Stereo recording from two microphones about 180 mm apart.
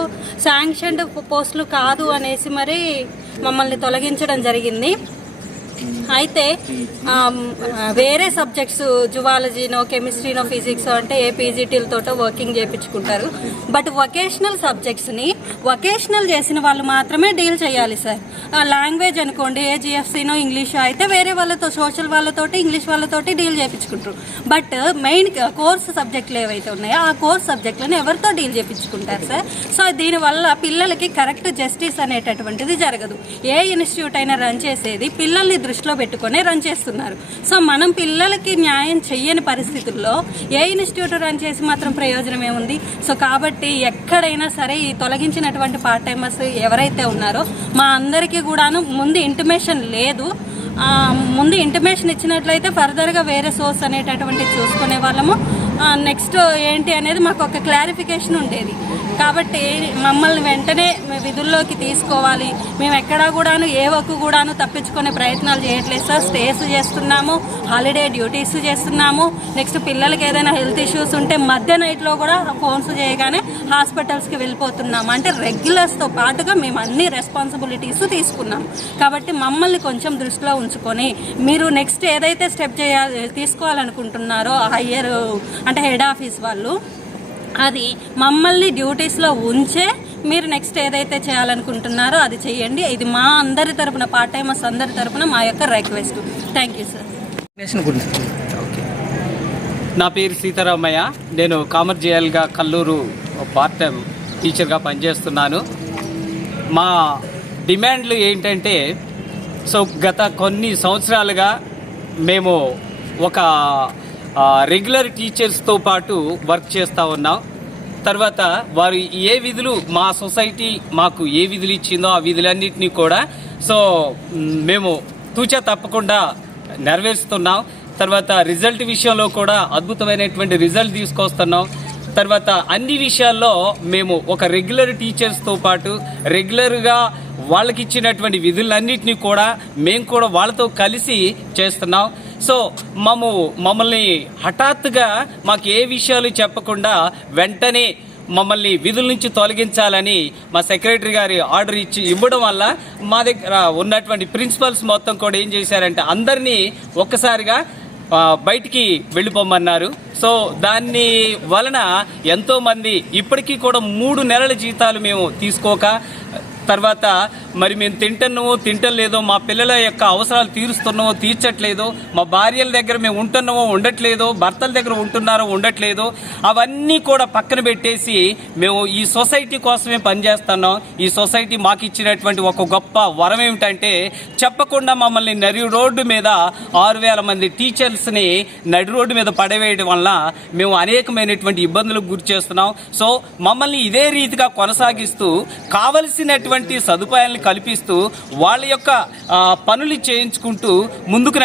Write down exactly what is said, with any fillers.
Sanctioned పోస్టులు కాదు అనేసి మరి మమ్మల్ని తొలగించడం జరిగింది. అయితే వేరే సబ్జెక్ట్స్ జువాలజీనో కెమిస్ట్రీనో ఫిజిక్స్ అంటే ఏ పీజీటీలతో వర్కింగ్ చేయించుకుంటారు. బట్ వొకేషనల్ సబ్జెక్ట్స్ని వొకేషనల్ చేసిన వాళ్ళు మాత్రమే డీల్ చేయాలి సార్. లాంగ్వేజ్ అనుకోండి ఏ జిఎఫ్సీనో ఇంగ్లీష్ అయితే వేరే వాళ్ళతో సోషల్ వాళ్ళతోటి ఇంగ్లీష్ వాళ్ళతోటి డీల్ చేయించుకుంటారు. బట్ మెయిన్ కోర్స్ సబ్జెక్టులు ఏవైతే ఉన్నాయో ఆ కోర్స్ సబ్జెక్టులను ఎవరితో డీల్ చేయించుకుంటారు సార్. సో దీనివల్ల పిల్లలకి కరెక్ట్ జస్టిస్ అనేటటువంటిది జరగదు. ఏ ఇన్స్టిట్యూట్ అయినా రన్ చేసేది పిల్లల్ని దృష్టిలో పెట్టుకొని రన్ చేస్తున్నారు. సో మనం పిల్లలకి న్యాయం చెయ్యని పరిస్థితుల్లో ఏ ఇన్స్టిట్యూట్ రన్ చేసి మాత్రం ప్రయోజనం ఏముంది? సో కాబట్టి ఎక్కడైనా సరే ఈ తొలగించినటువంటి పార్ట్ టైమర్స్ ఎవరైతే ఉన్నారో మా అందరికీ కూడాను ముందు ఇంటిమేషన్ లేదు. ముందు ఇంటిమేషన్ ఇచ్చినట్లయితే ఫర్దర్గా వేరే సోర్స్ అనేటటువంటి చూసుకునే వాళ్ళము. నెక్స్ట్ ఏంటి అనేది మాకు ఒక క్లారిఫికేషన్ ఉండేది. కాబట్టి మమ్మల్ని వెంటనే విధుల్లోకి తీసుకోవాలి. మేము ఎక్కడా కూడాను ఏ ఒక్క కూడాను తప్పించుకునే ప్రయత్నాలు చేయట్లేదు సార్. స్టేస్ చేస్తున్నాము, హాలిడే డ్యూటీస్ చేస్తున్నాము. నెక్స్ట్ పిల్లలకి ఏదైనా హెల్త్ ఇష్యూస్ ఉంటే మధ్య నైట్లో కూడా ఫోన్స్ చేయగానే హాస్పిటల్స్కి వెళ్ళిపోతున్నాము. అంటే రెగ్యులర్స్తో పాటుగా మేము అన్ని రెస్పాన్సిబిలిటీస్ తీసుకున్నాము. కాబట్టి మమ్మల్ని కొంచెం దృష్టిలో ఉంచుకొని మీరు నెక్స్ట్ ఏదైతే స్టెప్ చేయాలి తీసుకోవాలనుకుంటున్నారో హయ్యర్ అంటే హెడ్ ఆఫీస్ వాళ్ళు అది మమ్మల్ని డ్యూటీస్లో ఉంచే మీరు నెక్స్ట్ ఏదైతే చేయాలనుకుంటున్నారో అది చేయండి. ఇది మా అందరి తరపున పార్ట్ టైమర్స్ అందరి తరపున మా యొక్క రిక్వెస్ట్. Thank you sir. నా పేరు సీతారామయ్య. నేను కామర్స్ జేఎల్గా కల్లూరు పార్ట్ టైం టీచర్గా పనిచేస్తున్నాను. మా డిమాండ్లు ఏంటంటే సో గత కొన్ని సంవత్సరాలుగా మేము ఒక రెగ్యులర్ టీచర్స్తో పాటు వర్క్ చేస్తూ ఉన్నాం. తర్వాత వారు ఏ విధులు మా సొసైటీ మాకు ఏ విధులు ఇచ్చిందో ఆ విధులన్నింటినీ కూడా సో మేము తూచా తప్పకుండా నెరవేరుస్తున్నాం. తర్వాత రిజల్ట్ విషయంలో కూడా అద్భుతమైనటువంటి రిజల్ట్ తీసుకొస్తున్నాం. తర్వాత అన్ని విషయాల్లో మేము ఒక రెగ్యులర్ టీచర్స్తో పాటు రెగ్యులర్గా వాళ్ళకి ఇచ్చినటువంటి విధులన్నింటినీ కూడా మేము కూడా వాళ్ళతో కలిసి చేస్తున్నాం. సో మమ్ము మమ్మల్ని హఠాత్తుగా మాకు ఏ విషయాలు చెప్పకుండా వెంటనే మమ్మల్ని విధుల నుంచి తొలగించాలని మా సెక్రటరీ గారి ఆర్డర్ ఇచ్చి ఇవ్వడం వల్ల మా దగ్గర ఉన్నటువంటి ప్రిన్సిపల్స్ మొత్తం కూడా ఏం చేశారంటే అందరినీ ఒక్కసారిగా బయటికి వెళ్ళిపోమన్నారు. సో దాన్ని వలన ఎంతోమంది ఇప్పటికీ కూడా మూడు నెలల జీతాలు మేము తీసుకోక తర్వాత మరి మేము తింటున్నామో తింటలేదో, మా పిల్లల యొక్క అవసరాలు తీరుస్తున్నామో తీర్చట్లేదో, మా భార్యల దగ్గర మేము ఉంటున్నామో ఉండట్లేదో, భర్తల దగ్గర ఉంటున్నారో ఉండట్లేదో, అవన్నీ కూడా పక్కన పెట్టేసి మేము ఈ సొసైటీ కోసమే పనిచేస్తున్నాం. ఈ సొసైటీ మాకు ఇచ్చినటువంటి ఒక గొప్ప వరం ఏమిటంటే చెప్పకుండా మమ్మల్ని నడి రోడ్డు మీద ఆరు వేల మంది టీచర్స్ని నడి రోడ్డు మీద పడవేయడం వల్ల మేము అనేకమైనటువంటి ఇబ్బందులకు గురి చేస్తున్నాం. సో మమ్మల్ని ఇదే రీతిగా కొనసాగిస్తూ కావలసినటువంటి సదుపాయాలను కల్పిస్తూ వాళ్ళ యొక్క పనులు చేయించుకుంటూ ముందుకు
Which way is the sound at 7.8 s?
Centre (ahead or behind).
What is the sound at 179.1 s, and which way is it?
A man's voice, 10° left (ahead or behind).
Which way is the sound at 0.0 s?
Centre (ahead or behind).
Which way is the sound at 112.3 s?
Centre (ahead or behind).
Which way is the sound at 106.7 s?
Centre (ahead or behind).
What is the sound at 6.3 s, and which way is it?
Speech, centre (ahead or behind).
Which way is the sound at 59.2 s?
Centre (ahead or behind).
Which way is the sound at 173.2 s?
5° right (ahead or behind).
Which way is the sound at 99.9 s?
5° right (ahead or behind).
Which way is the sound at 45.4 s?
Centre (ahead or behind).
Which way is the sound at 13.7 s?
5° left (ahead or behind).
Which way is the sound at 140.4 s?
5° left (ahead or behind).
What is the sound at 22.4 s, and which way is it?
A woman's voice, 5° left (ahead or behind).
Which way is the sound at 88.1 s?
5° left (ahead or behind).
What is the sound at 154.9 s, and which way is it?
A man's voice, 5° right (ahead or behind).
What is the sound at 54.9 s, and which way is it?
Speech, 5° left (ahead or behind).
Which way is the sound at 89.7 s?
5° left (ahead or behind).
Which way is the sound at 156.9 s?
5° left (ahead or behind).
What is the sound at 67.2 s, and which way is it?
A woman's voice, 5° left (ahead or behind).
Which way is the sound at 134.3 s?
5° left (ahead or behind).